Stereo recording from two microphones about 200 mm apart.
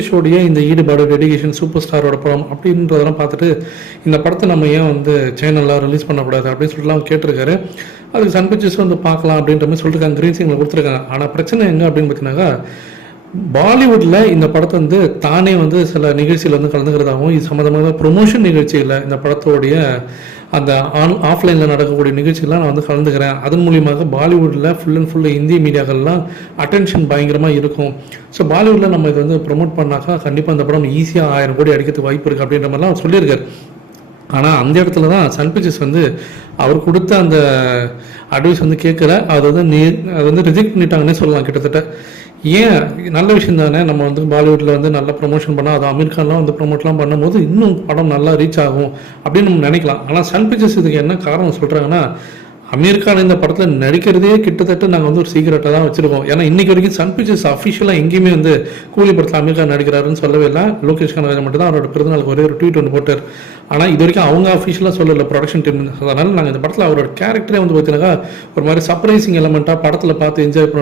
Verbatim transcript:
ஷோடைய இந்த ஈடுபாடு, dedication, super ஸ்டாரோட படம் அப்படின்றதெல்லாம் பார்த்துட்டு இந்த படத்தை நம்ம ஏன் வந்து சேனலில் ரிலீஸ் பண்ணக்கூடாது அப்படின்னு சொல்லிட்டுலாம் கேட்டிருக்காரு. அதுக்கு சன் பிக்சர்ஸ் வந்து பார்க்கலாம் அப்படின்ற மாதிரி சொல்லியிருக்காங்க, க்ரீன் சிக்னல் கொடுத்துருக்காங்க. ஆனால் பிரச்சனை எங்கே அப்படின்னு பார்த்தீங்கன்னாக்கா, பாலிவுட்டில் இந்த படத்தை வந்து தானே வந்து சில நிகழ்ச்சியில் வந்து கலந்துக்கிறதாகவும், இது சம்மந்தமாக ப்ரொமோஷன் நிகழ்ச்சியில் இந்த படத்தோடைய அந்த ஆன் ஆஃப்லைனில் நடக்கக்கூடிய நிகழ்ச்சியெலாம் நான் வந்து கலந்துக்கிறேன், அதன் மூலியமாக பாலிவுட்டில் ஃபுல் அண்ட் ஃபுல் இந்திய மீடியாக்கள்லாம் அட்டென்ஷன் பயங்கரமாக இருக்கும். ஸோ பாலிவுட்டில் நம்ம இது வந்து ப்ரொமோட் பண்ணாக்கா கண்டிப்பாக அந்த படம் ஈஸியாக ஆயிரம் கோடி அடிக்கிறதுக்கு வாய்ப்பு இருக்குது அப்படின்ற மாதிரிலாம் சொல்லியிருக்காரு. ஆனால் அந்த இடத்துல தான் சன் பிக்சர்ஸ் வந்து அவர் கொடுத்த அந்த அட்வைஸ் வந்து கேட்கல, அது வந்து நீ அதை வந்து ரிஜெக்ட் பண்ணிட்டாங்கன்னே சொல்லலாம் கிட்டத்தட்ட. ஏன், நல்ல விஷயம் தானே, நம்ம வந்து பாலிவுட்டில் வந்து நல்லா ப்ரொமோஷன் பண்ணால், அது அமீர் கான்லாம் வந்து ப்ரொமோட்லாம் பண்ணும்போது இன்னும் படம் நல்லா ரீச் ஆகும் அப்படின்னு நம்ம நினைக்கலாம். ஆனால் சன் பிக்சர்ஸ் இதுக்கு என்ன காரணம் சொல்கிறாங்கன்னா, அமீர் கான் இந்த படத்தில் நடிக்கிறதே கிட்டத்தட்ட நாங்கள் வந்து ஒரு சீக்கிரட்டாக தான் வச்சுருக்கோம். ஏன்னா இன்றைக்கி வரைக்கும் சன் பிக்சர்ஸ் அஃபிஷியலாக எங்கேயுமே வந்து கூலி படத்தில் அமீர் கான் நடிக்கிறாருன்னு சொல்லவே இல்லை. லோகேஷ் கனகராஜ் மட்டும் தான் அவரோட பிறந்தநாளுக்கு ஒரே ஒரு ட்வீட் ஒன்று போட்டார். ஆனால் இது வரைக்கும் அவங்க அஃபிஷியலாக சொல்லலை ப்ரொடக்ஷன் டீம். அதனால் நாங்கள் இந்த படத்தில் அவரோட கேரக்டரே வந்து பார்த்தீங்கன்னா ஒரு மாதிரி சர்ப்ரைசிங் எலமெண்ட்டாக படத்தில் பார்த்து என்ஜாய்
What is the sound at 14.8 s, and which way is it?
A man's voice, 50° right (ahead or behind).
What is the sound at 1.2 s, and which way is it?
A man's voice, 50° right (ahead or behind).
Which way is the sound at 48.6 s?
60° right (ahead or behind).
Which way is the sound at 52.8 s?
55° right (ahead or behind).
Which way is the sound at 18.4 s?
50° right (ahead or behind).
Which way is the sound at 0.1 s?
65° right (ahead or behind).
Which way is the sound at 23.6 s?
50° right (ahead or behind).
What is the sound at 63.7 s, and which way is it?
A man's voice, 50° right (ahead or behind).